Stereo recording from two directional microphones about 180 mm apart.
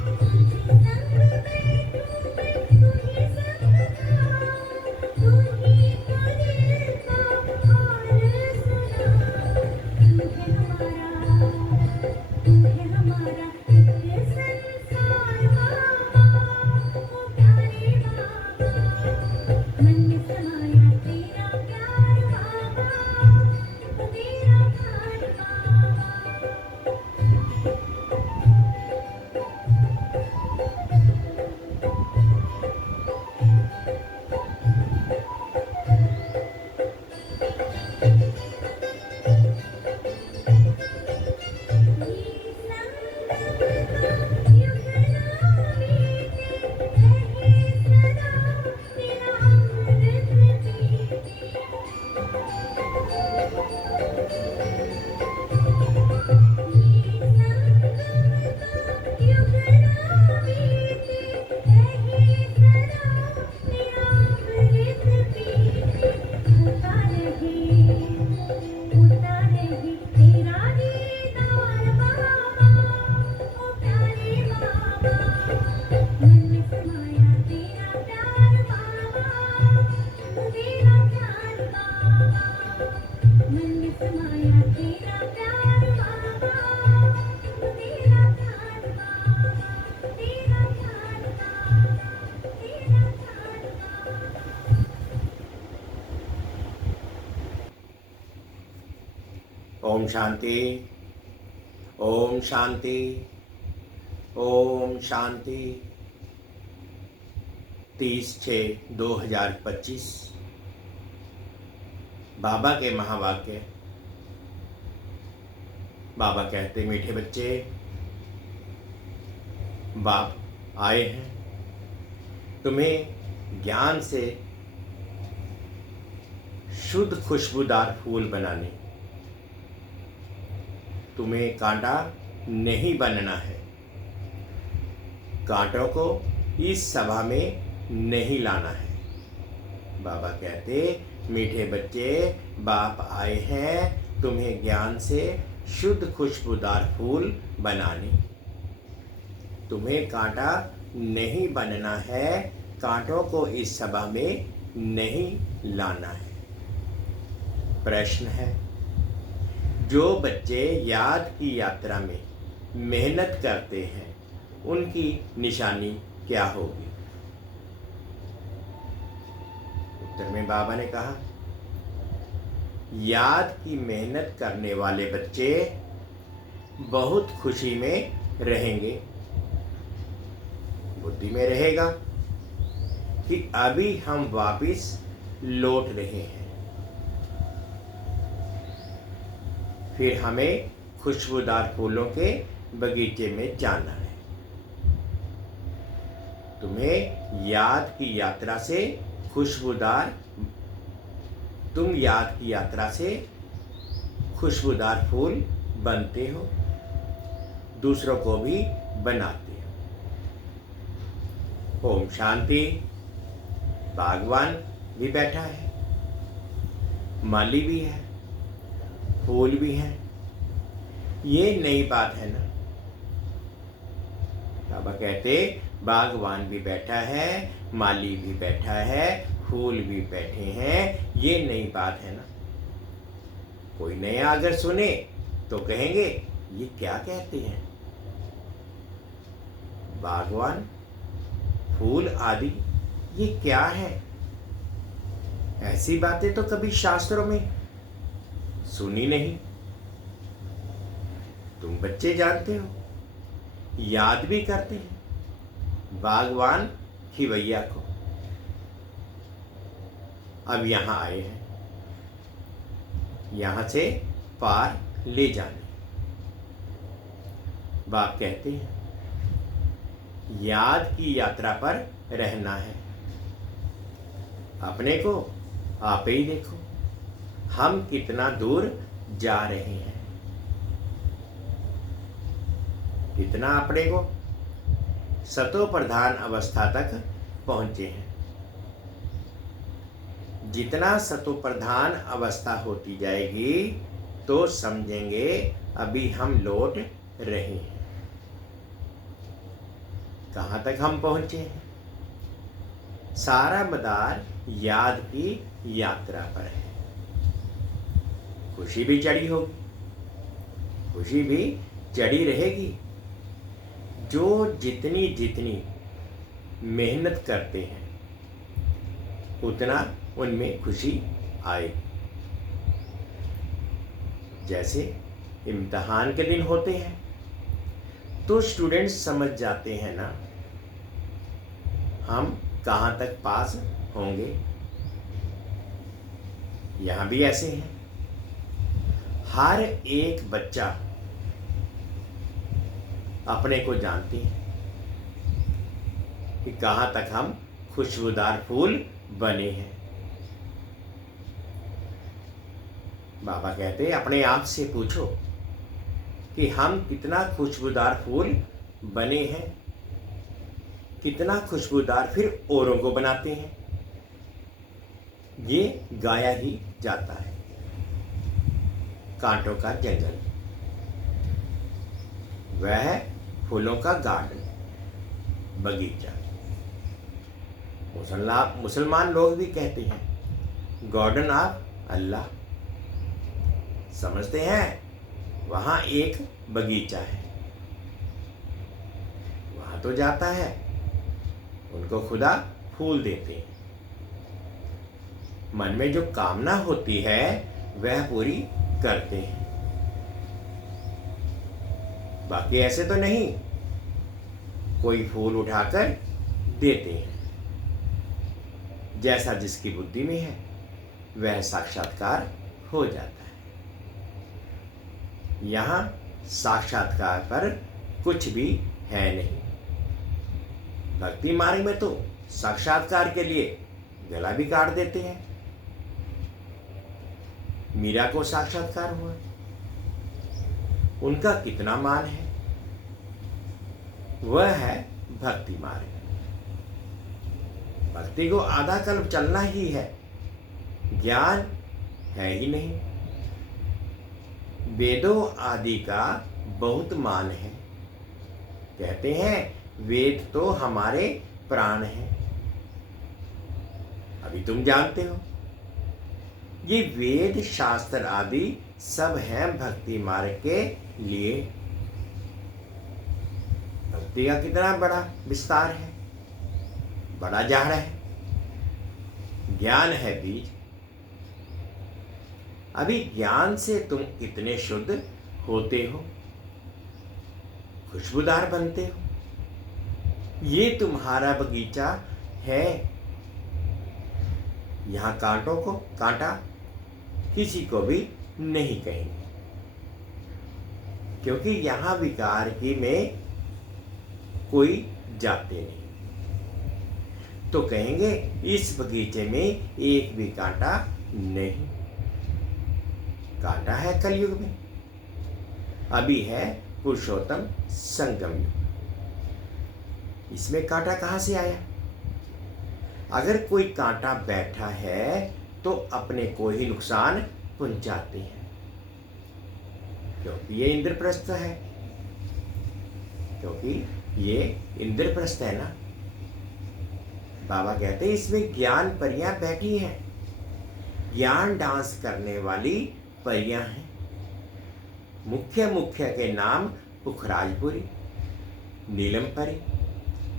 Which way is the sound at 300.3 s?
20° right (ahead or behind).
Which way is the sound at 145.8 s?
15° right (ahead or behind).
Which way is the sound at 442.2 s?
20° right (ahead or behind).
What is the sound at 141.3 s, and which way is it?
Speech, 20° right (ahead or behind).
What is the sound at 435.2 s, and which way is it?
Speech, 20° right (ahead or behind).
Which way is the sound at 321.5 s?
20° right (ahead or behind).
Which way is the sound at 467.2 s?
20° right (ahead or behind).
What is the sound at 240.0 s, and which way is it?
Speech, 20° right (ahead or behind).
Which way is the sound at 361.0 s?
20° right (ahead or behind).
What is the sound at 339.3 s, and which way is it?
Speech, 20° right (ahead or behind).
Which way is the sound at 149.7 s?
20° right (ahead or behind).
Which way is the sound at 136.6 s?
20° right (ahead or behind).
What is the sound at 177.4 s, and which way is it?
Speech, 20° right (ahead or behind).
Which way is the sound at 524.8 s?
20° right (ahead or behind).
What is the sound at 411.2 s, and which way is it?
Speech, 20° right (ahead or behind).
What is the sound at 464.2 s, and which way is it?
Speech, 20° right (ahead or behind).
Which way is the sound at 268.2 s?
20° right (ahead or behind).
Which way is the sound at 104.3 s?
20° right (ahead or behind).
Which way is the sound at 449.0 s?
20° right (ahead or behind).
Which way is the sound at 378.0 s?
20° right (ahead or behind).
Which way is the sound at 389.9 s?
20° right (ahead or behind).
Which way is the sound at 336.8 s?
20° right (ahead or behind).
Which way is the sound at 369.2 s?
20° right (ahead or behind).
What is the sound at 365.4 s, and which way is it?
Speech, 20° right (ahead or behind).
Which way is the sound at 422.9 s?
20° right (ahead or behind).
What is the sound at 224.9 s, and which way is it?
A man's voice, 20° right (ahead or behind).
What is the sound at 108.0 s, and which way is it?
A man's voice, 20° right (ahead or behind).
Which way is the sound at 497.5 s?
20° right (ahead or behind).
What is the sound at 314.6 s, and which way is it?
Speech, 20° right (ahead or behind).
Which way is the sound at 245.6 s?
20° right (ahead or behind).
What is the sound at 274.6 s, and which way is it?
Speech, 20° right (ahead or behind).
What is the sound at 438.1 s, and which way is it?
Speech, 20° right (ahead or behind).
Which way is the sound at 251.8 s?
20° right (ahead or behind).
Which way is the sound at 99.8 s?
20° right (ahead or behind).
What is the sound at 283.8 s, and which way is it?
Speech, 20° right (ahead or behind).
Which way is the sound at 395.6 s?
20° right (ahead or behind).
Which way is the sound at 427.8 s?
20° right (ahead or behind).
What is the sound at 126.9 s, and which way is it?
A man's voice, 15° right (ahead or behind).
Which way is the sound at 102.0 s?
20° right (ahead or behind).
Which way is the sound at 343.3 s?
20° right (ahead or behind).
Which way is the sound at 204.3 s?
20° right (ahead or behind).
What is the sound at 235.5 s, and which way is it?
Speech, 20° right (ahead or behind).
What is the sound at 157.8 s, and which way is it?
A man's voice, 20° right (ahead or behind).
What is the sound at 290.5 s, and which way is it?
Speech, 20° right (ahead or behind).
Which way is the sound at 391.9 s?
20° right (ahead or behind).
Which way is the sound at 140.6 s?
20° right (ahead or behind).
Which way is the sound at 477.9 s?
20° right (ahead or behind).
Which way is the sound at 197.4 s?
20° right (ahead or behind).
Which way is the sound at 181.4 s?
20° right (ahead or behind).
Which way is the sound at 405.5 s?
20° right (ahead or behind).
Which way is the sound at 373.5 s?
20° right (ahead or behind).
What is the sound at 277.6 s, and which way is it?
Speech, 20° right (ahead or behind).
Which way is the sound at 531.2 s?
20° right (ahead or behind).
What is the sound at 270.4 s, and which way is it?
Speech, 20° right (ahead or behind).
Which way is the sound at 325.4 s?
20° right (ahead or behind).